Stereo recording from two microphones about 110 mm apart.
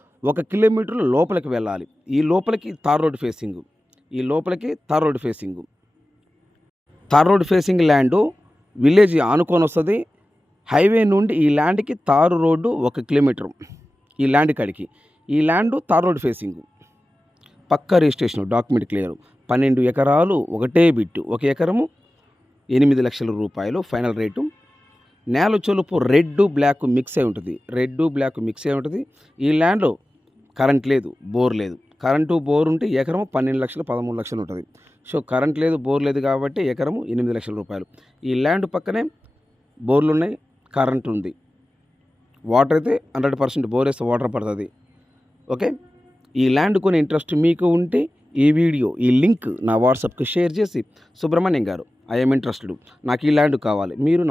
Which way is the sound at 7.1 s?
Centre (ahead or behind).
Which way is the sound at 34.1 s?
30° right (ahead or behind).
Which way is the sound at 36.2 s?
5° right (ahead or behind).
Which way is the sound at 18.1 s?
5° right (ahead or behind).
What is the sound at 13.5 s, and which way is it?
Speech, 30° right (ahead or behind).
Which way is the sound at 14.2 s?
10° right (ahead or behind).